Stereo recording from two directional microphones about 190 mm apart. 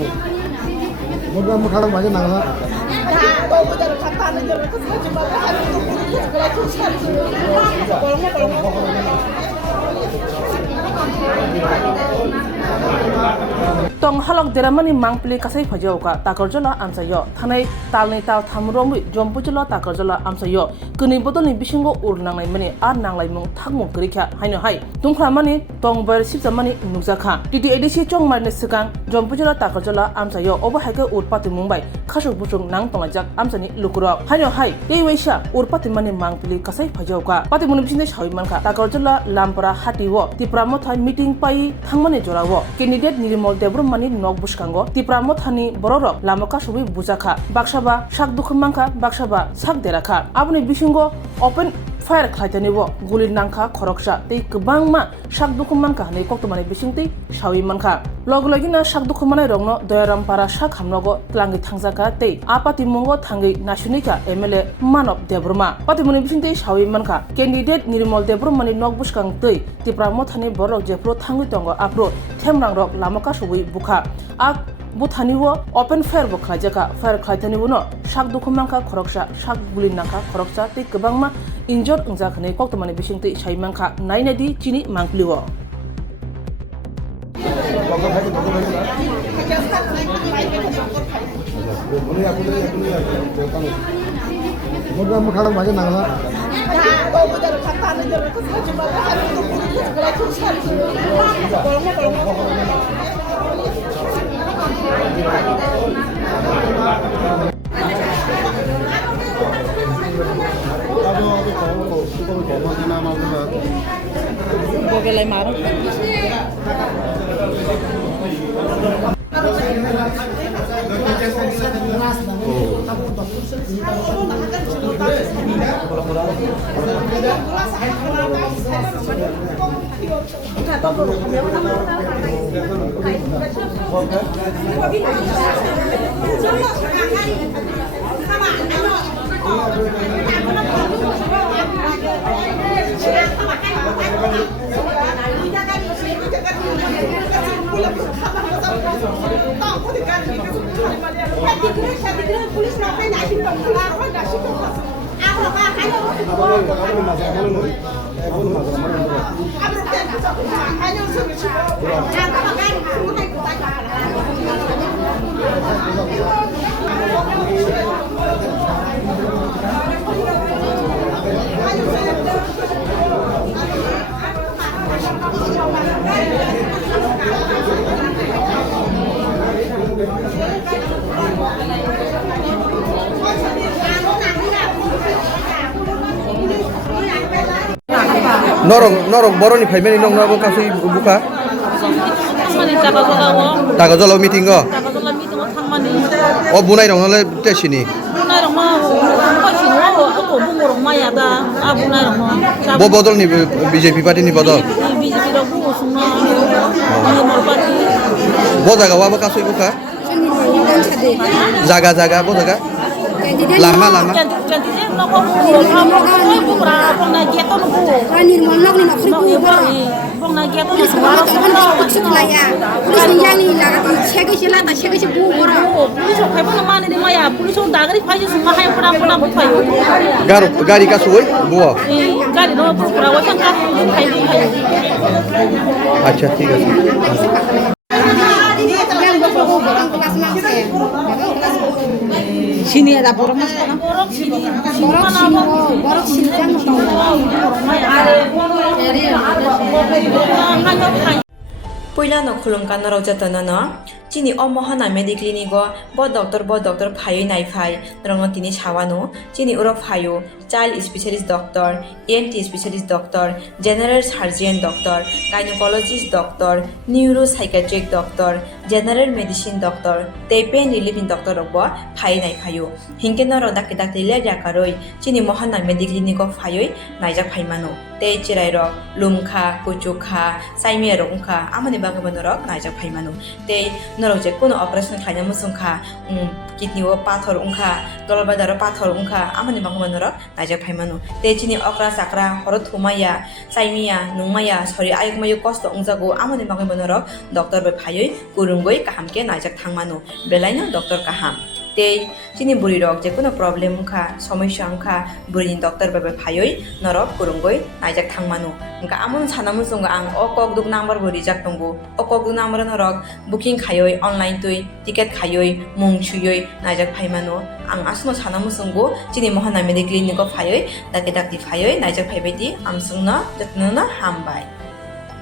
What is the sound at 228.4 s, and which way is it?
Speech, 5° right (ahead or behind).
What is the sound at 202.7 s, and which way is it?
Speech, centre (ahead or behind).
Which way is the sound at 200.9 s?
5° left (ahead or behind).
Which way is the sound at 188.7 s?
15° right (ahead or behind).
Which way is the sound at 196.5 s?
Centre (ahead or behind).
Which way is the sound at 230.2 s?
Centre (ahead or behind).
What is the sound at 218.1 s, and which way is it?
Speech, 45° left (ahead or behind).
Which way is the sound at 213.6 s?
Centre (ahead or behind).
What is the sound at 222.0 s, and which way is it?
Speech, 45° left (ahead or behind).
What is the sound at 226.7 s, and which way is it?
Speech, 5° right (ahead or behind).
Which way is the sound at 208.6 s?
5° right (ahead or behind).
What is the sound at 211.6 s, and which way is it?
Speech, centre (ahead or behind).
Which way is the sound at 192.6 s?
Centre (ahead or behind).